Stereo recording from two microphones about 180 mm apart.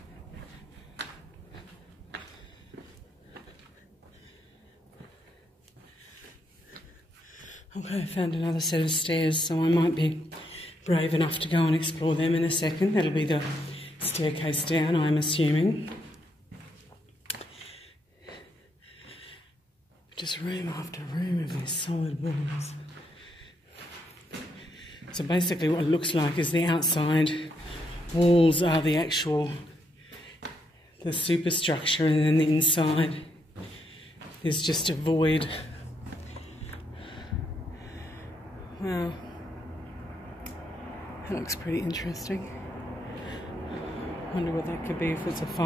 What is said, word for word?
Okay, I found another set of stairs, so I might be brave enough to go and explore them in a second. That'll be the staircase down, I'm assuming. Just room after room of these solid walls. So basically what it looks like is the outside walls are the actual, the superstructure, and then the inside is just a void. Wow, that looks pretty interesting. Wonder what that could be if it's a fire.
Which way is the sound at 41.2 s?
15° left (ahead or behind).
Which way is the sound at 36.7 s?
30° left (ahead or behind).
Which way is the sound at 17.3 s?
35° left (ahead or behind).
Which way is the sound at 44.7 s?
15° left (ahead or behind).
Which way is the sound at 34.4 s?
25° left (ahead or behind).